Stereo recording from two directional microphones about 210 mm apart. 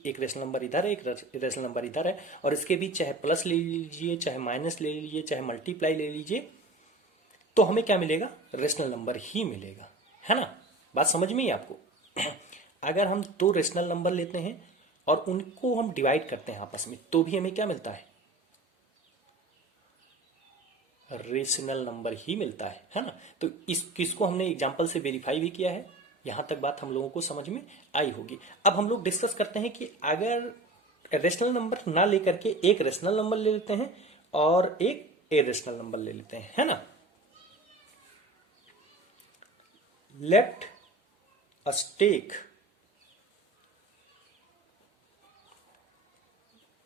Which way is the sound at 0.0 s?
35° left (ahead or behind).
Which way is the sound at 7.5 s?
35° left (ahead or behind).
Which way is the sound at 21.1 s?
35° left (ahead or behind).